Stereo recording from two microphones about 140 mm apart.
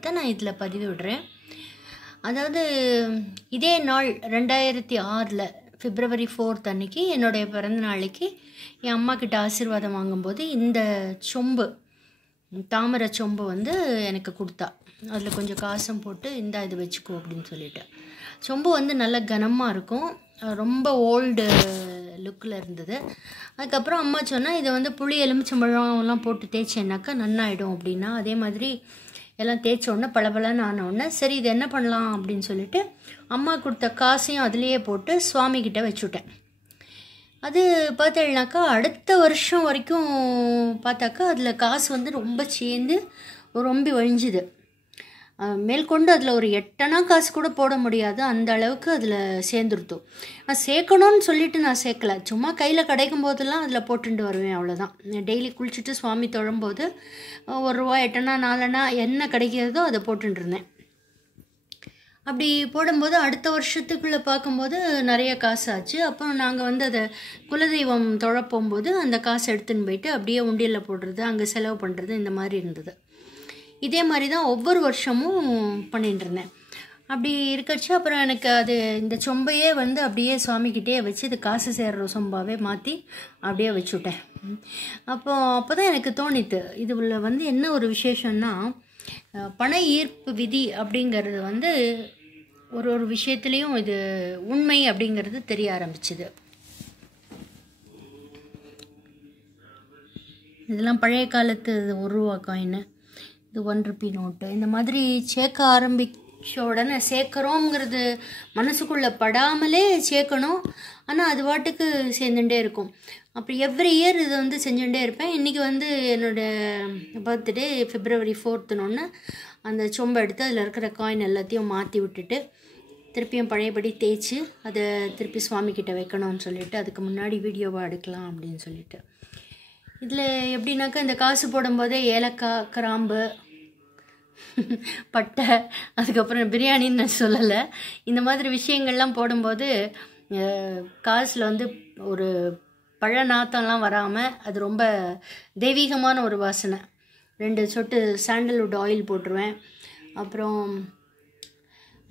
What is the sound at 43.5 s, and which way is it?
A woman's voice, 5° left (ahead or behind).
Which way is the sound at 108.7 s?
10° left (ahead or behind).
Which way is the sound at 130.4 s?
10° left (ahead or behind).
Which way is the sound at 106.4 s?
10° left (ahead or behind).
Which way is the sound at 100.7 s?
Centre (ahead or behind).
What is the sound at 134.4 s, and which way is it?
A woman's voice, 5° left (ahead or behind).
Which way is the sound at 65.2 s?
5° left (ahead or behind).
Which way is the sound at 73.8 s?
Centre (ahead or behind).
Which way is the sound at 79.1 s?
15° left (ahead or behind).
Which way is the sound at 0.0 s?
Centre (ahead or behind).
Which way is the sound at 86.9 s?
15° left (ahead or behind).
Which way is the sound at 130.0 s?
10° left (ahead or behind).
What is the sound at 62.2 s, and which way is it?
A woman's voice, centre (ahead or behind).